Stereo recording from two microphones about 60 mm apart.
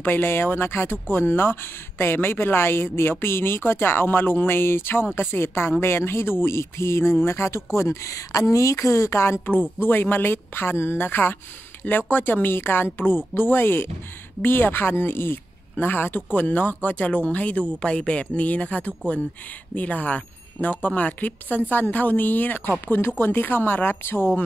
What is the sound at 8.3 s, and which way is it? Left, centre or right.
A woman's voice, left.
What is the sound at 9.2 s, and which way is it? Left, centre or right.
Speech, left.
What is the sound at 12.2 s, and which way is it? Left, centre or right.
Speech, left.